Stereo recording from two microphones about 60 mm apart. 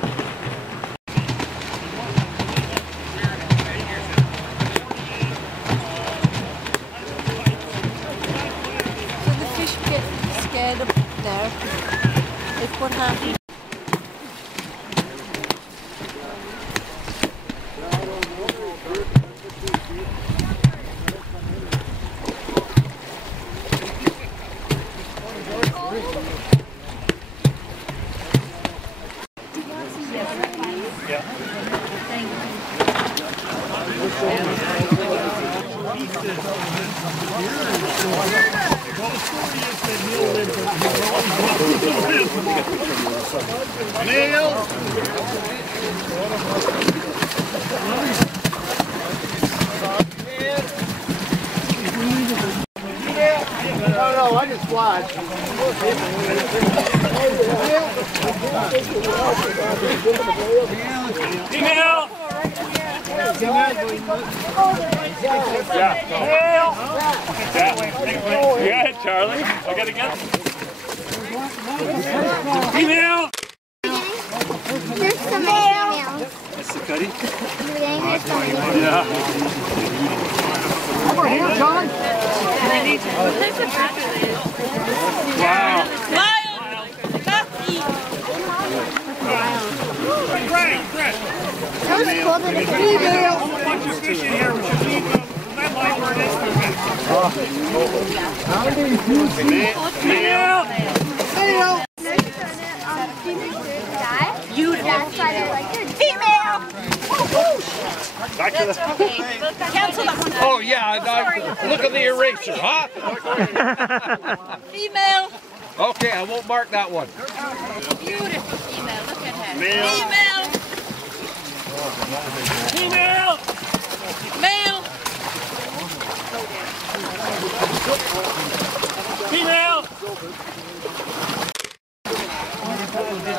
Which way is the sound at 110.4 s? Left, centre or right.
Left.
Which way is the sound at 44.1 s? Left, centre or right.
Centre.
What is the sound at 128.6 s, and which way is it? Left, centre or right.
Boat, right.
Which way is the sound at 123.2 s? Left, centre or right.
Right.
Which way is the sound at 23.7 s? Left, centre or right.
Centre.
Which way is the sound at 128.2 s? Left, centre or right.
Right.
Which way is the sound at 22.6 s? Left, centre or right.
Centre.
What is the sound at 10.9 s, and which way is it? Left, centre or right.
Rowboat, left.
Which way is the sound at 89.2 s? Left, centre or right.
Centre.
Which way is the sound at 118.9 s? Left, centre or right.
Centre.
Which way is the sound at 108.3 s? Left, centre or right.
Centre.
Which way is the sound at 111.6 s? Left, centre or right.
Left.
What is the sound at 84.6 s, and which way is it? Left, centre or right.
Speech, centre.